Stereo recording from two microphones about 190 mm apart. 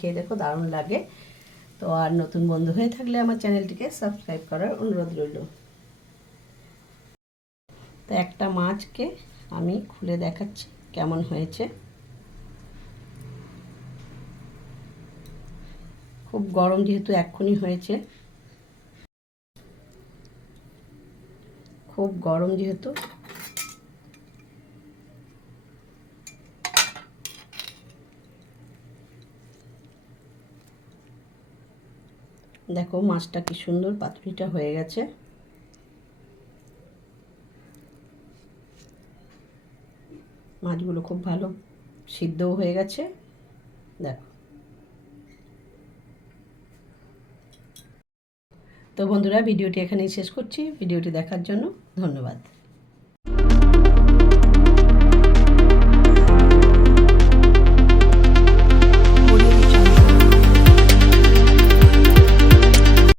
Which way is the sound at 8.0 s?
40° left (ahead or behind).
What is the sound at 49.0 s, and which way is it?
A woman's voice, 30° left (ahead or behind).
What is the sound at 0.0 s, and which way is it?
Speech, 20° left (ahead or behind).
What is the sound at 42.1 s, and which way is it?
Speech, 35° left (ahead or behind).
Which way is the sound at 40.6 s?
30° left (ahead or behind).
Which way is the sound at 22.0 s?
25° left (ahead or behind).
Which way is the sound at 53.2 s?
Centre (ahead or behind).